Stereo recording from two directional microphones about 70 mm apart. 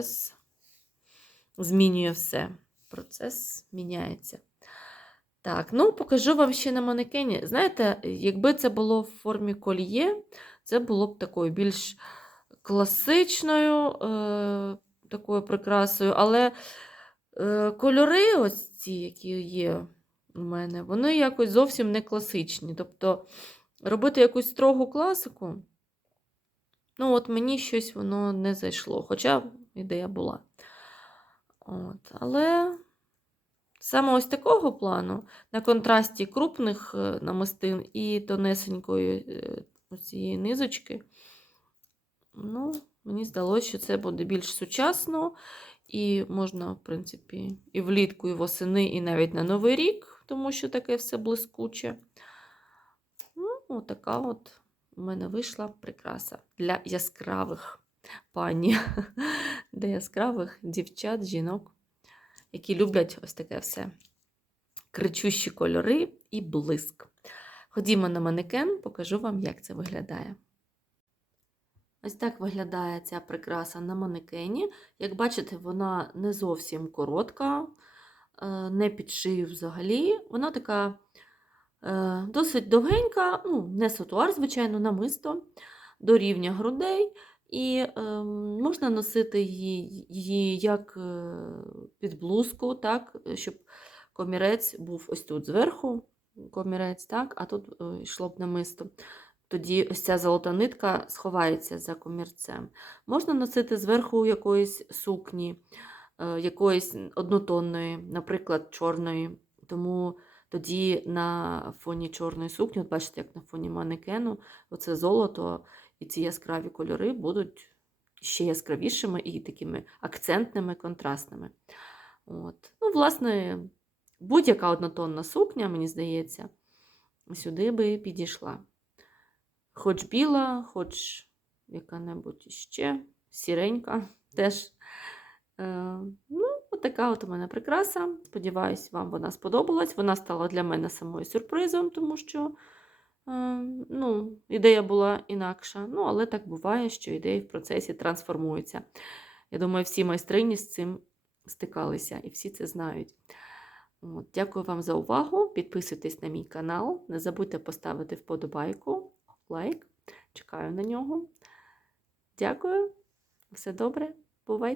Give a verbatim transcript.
змінює все. Процес міняється. Так, ну, покажу вам ще на манекені. Знаєте, якби це було в формі кольє, це було б такою більш класичною е, такою прикрасою, але е, кольори ось ці, які є у мене, вони якось зовсім не класичні. Тобто робити якусь строгу класику, ну от мені щось воно не зайшло, хоча ідея була. От, але саме ось такого плану, на контрасті крупних намистин і тонесенької цієї низочки, ну, мені здалося, що це буде більш сучасно, і можна, в принципі, і влітку, і восени, і навіть на Новий рік, тому що таке все блискуче. Ну, отака от у мене вийшла прикраса для яскравих пані, для яскравих дівчат, жінок, які люблять ось таке все. Кричущі кольори і блиск. Ходімо на манекен, покажу вам, як це виглядає. Ось так виглядає ця прикраса на манекені. Як бачите, вона не зовсім коротка, не під шию взагалі. Вона така досить довгенька, ну, не сатуар, звичайно, намисто, до рівня грудей. І е, можна носити її, її як під блузку, так, щоб комірець був ось тут зверху, комірець, так, а тут е, йшло б намисто. Тоді ось ця золота нитка сховається за комірцем. Можна носити зверху якоїсь сукні, е, якоїсь однотонної, наприклад, чорної. Тому тоді на фоні чорної сукні, от бачите, як на фоні манекену, оце золото і ці яскраві кольори будуть ще яскравішими і такими акцентними, контрастними. От. Ну, власне, будь-яка однотонна сукня, мені здається, сюди би підійшла. Хоч біла, хоч яка-небудь іще, сіренька теж. Е, ну, отака от у мене прикраса. Сподіваюсь, вам вона сподобалась. Вона стала для мене самою сюрпризом, тому що ну, ідея була інакша. Ну, але так буває, що ідеї в процесі трансформуються. Я думаю, всі майстрині з цим стикалися і всі це знають. От, дякую вам за увагу. Підписуйтесь на мій канал. Не забудьте поставити вподобайку, лайк. Чекаю на нього. Дякую. Все добре. Бувайте.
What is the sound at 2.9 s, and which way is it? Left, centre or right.
A woman's voice, centre.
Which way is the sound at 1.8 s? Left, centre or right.
Left.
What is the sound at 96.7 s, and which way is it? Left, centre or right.
A woman's voice, centre.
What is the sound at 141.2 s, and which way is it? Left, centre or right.
Speech, right.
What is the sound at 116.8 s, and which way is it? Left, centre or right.
A woman's voice, right.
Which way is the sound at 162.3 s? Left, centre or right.
Centre.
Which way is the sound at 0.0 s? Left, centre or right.
Left.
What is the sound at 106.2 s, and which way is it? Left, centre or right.
A woman's voice, centre.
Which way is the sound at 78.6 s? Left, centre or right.
Centre.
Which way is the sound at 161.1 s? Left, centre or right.
Centre.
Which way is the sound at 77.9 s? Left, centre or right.
Centre.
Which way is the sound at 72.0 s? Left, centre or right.
Centre.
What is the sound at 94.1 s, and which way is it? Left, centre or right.
A woman's voice, centre.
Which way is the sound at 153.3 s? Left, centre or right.
Centre.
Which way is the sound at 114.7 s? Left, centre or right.
Right.